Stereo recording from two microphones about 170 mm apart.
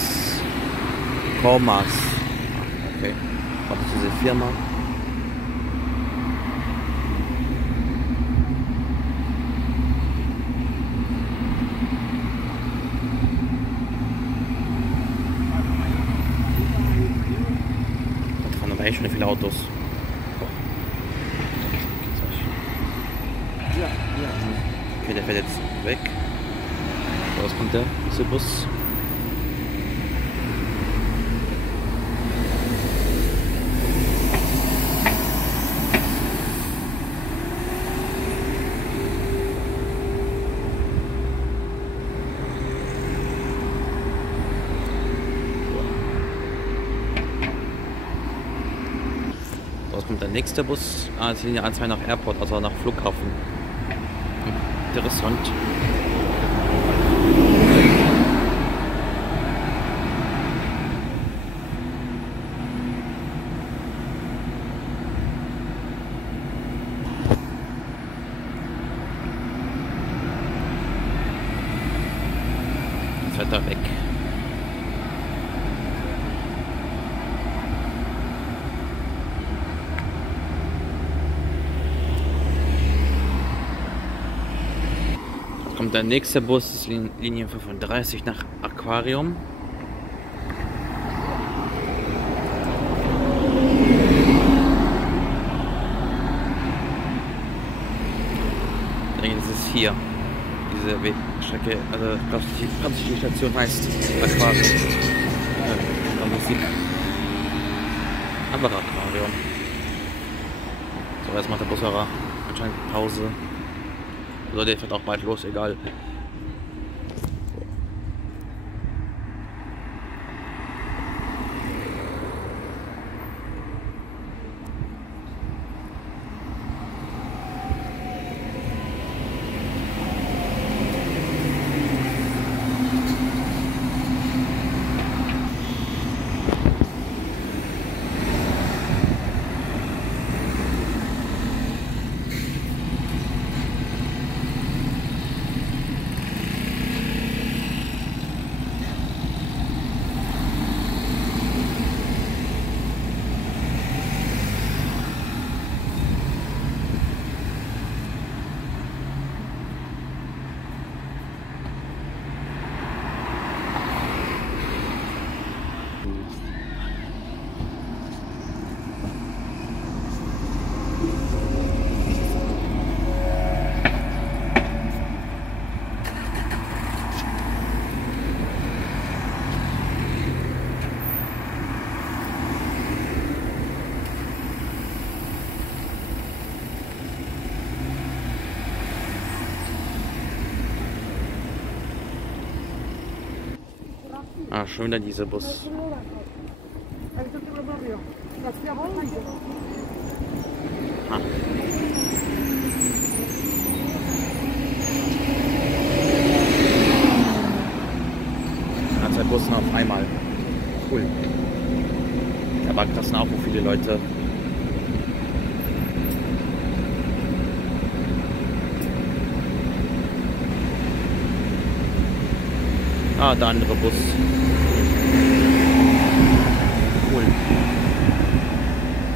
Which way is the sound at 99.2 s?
10° right (ahead or behind).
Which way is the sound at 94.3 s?
25° right (ahead or behind).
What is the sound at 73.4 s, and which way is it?
Vehicle, 5° right (ahead or behind).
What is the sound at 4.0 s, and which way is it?
Speech, 20° right (ahead or behind).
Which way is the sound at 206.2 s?
60° right (ahead or behind).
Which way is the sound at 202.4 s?
65° left (ahead or behind).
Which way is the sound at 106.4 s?
20° right (ahead or behind).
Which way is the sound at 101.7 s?
10° right (ahead or behind).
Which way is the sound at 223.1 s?
10° right (ahead or behind).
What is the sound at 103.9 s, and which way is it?
Speech, 55° right (ahead or behind).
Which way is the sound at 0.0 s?
20° left (ahead or behind).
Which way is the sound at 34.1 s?
35° left (ahead or behind).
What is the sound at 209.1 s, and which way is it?
Speech, 15° right (ahead or behind).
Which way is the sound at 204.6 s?
55° right (ahead or behind).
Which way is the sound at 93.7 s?
45° right (ahead or behind).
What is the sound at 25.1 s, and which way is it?
Speech, 15° right (ahead or behind).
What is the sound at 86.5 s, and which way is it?
Speech, 5° right (ahead or behind).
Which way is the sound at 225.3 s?
60° left (ahead or behind).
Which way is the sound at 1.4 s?
15° right (ahead or behind).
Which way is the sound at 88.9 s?
5° right (ahead or behind).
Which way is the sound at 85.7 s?
5° left (ahead or behind).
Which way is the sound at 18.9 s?
15° right (ahead or behind).